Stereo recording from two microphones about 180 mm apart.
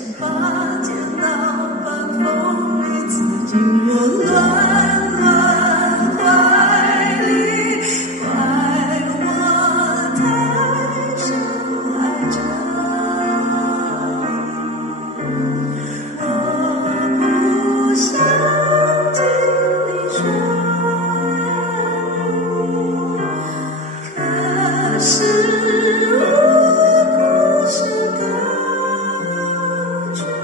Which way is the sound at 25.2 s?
40° right (ahead or behind).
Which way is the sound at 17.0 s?
45° right (ahead or behind).